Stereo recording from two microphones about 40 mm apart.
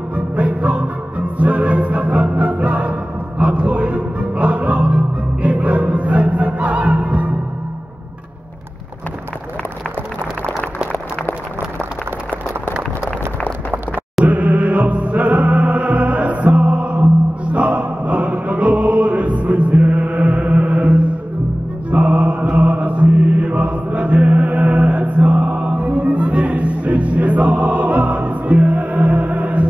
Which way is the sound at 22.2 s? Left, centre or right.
Right.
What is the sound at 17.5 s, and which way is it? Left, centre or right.
Chant, right.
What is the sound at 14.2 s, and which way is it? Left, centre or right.
Chant, right.